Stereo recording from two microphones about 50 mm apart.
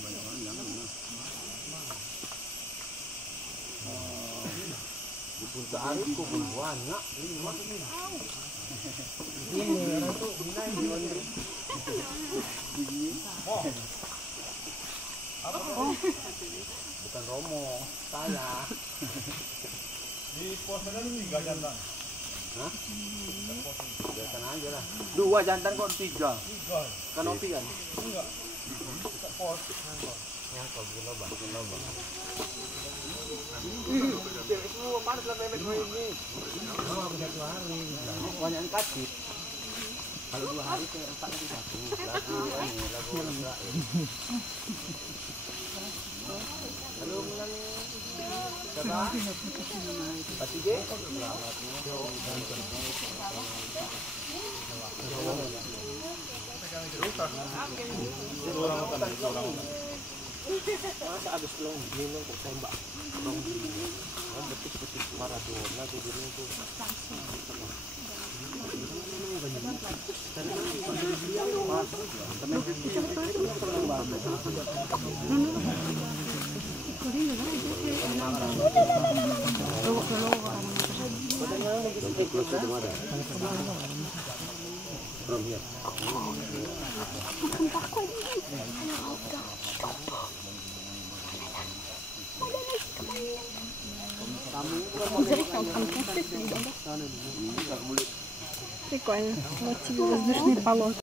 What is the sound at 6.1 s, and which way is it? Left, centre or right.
Speech, right.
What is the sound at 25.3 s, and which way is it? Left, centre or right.
Speech, right.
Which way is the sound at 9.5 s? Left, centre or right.
Centre.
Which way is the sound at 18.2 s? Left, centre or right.
Right.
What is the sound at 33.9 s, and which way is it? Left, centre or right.
Speech, right.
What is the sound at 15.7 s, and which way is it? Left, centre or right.
Speech, right.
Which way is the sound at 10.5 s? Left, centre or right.
Right.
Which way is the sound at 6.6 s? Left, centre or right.
Centre.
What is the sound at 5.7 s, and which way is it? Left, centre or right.
Speech, centre.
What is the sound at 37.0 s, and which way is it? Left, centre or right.
Speech, right.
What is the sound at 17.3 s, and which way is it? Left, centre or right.
Speech, centre.